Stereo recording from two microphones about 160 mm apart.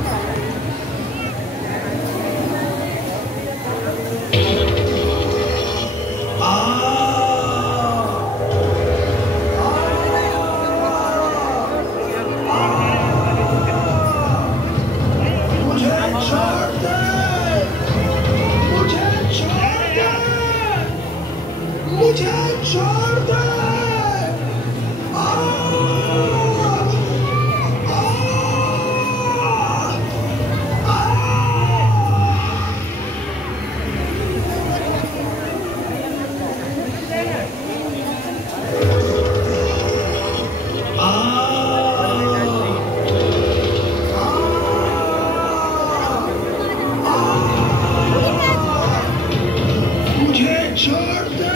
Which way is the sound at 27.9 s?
45° left (ahead or behind).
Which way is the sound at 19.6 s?
55° left (ahead or behind).